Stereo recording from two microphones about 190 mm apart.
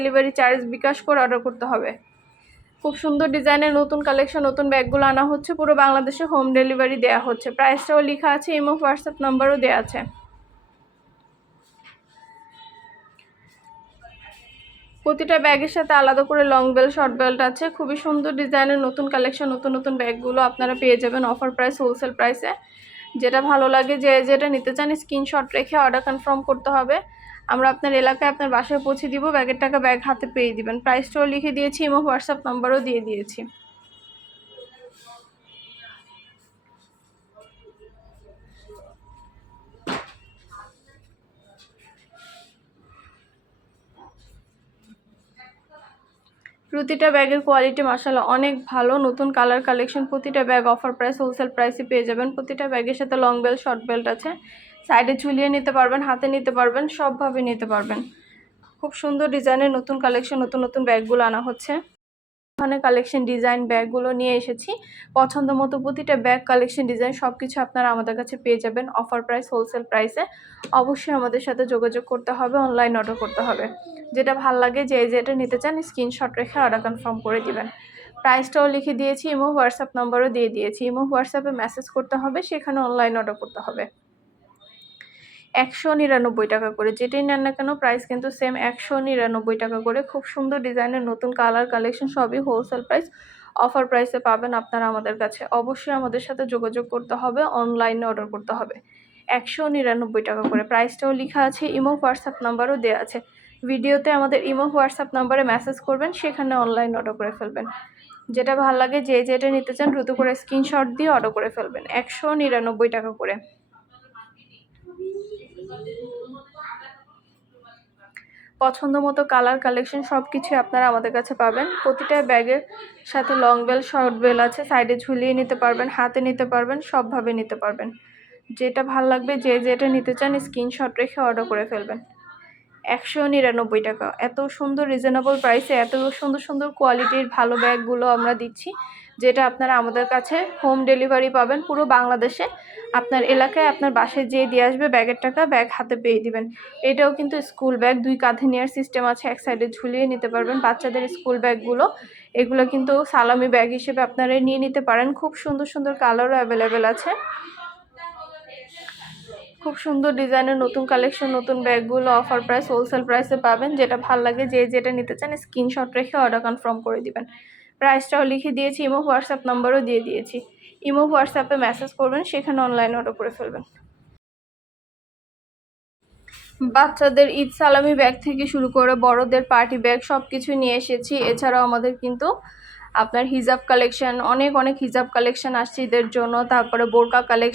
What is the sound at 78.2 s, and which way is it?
A woman's voice, 15° left (ahead or behind).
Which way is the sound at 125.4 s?
Centre (ahead or behind).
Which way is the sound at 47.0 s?
5° left (ahead or behind).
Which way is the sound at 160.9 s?
10° left (ahead or behind).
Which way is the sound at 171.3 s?
5° left (ahead or behind).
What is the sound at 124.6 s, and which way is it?
Speech, 5° right (ahead or behind).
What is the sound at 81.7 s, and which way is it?
Speech, 5° right (ahead or behind).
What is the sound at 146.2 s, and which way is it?
A woman's voice, 5° left (ahead or behind).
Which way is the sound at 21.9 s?
5° right (ahead or behind).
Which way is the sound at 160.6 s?
5° right (ahead or behind).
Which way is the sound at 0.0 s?
10° left (ahead or behind).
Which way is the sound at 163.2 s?
5° right (ahead or behind).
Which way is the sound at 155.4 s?
10° right (ahead or behind).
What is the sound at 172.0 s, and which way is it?
Speech, 10° right (ahead or behind).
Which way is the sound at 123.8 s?
Centre (ahead or behind).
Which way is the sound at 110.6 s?
5° right (ahead or behind).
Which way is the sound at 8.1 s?
5° left (ahead or behind).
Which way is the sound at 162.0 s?
5° right (ahead or behind).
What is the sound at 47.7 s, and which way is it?
Speech, 5° left (ahead or behind).